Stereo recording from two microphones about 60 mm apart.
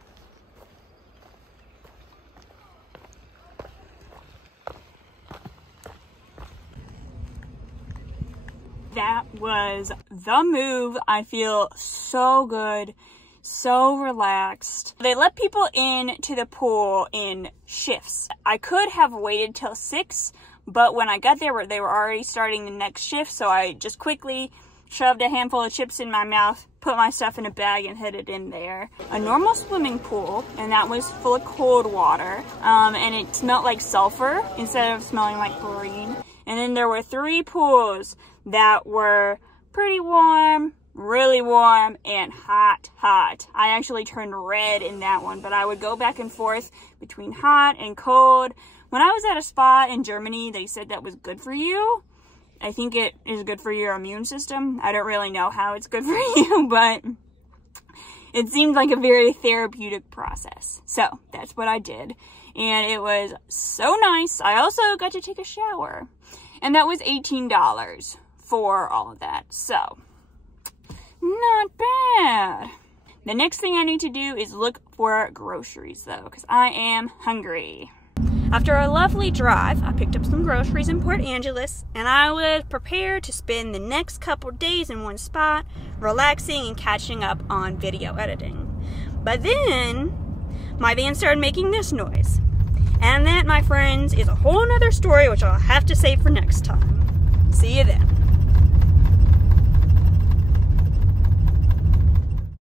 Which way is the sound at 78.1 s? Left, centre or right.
Centre.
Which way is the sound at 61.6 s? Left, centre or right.
Left.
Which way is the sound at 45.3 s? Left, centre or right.
Left.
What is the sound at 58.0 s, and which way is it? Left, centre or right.
Speech, left.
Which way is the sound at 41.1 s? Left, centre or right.
Left.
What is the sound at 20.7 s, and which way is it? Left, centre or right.
Speech, left.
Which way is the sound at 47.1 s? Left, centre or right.
Left.